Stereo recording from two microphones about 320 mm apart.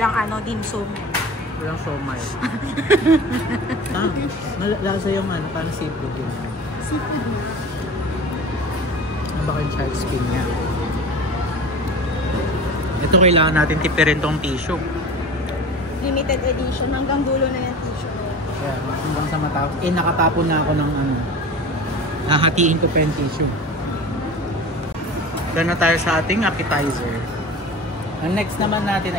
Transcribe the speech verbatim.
Walang ano, dim sum. Walang somay. Ah, malasa yung ano, parang seafood yun. Seafood na. Ano ba kayong child skin niya? Ito kailangan natin tipirin tong tissue. Limited edition. Hanggang dulo na yung tissue. Yeah, hanggang sa matapos. Eh, nakatapon na ako ng ano. Nahatiin ko pa yung tissue. Doon na tayo sa ating appetizer. Ang next naman natin ay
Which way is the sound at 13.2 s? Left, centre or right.
Centre.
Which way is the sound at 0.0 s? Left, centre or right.
Centre.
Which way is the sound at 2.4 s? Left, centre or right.
Centre.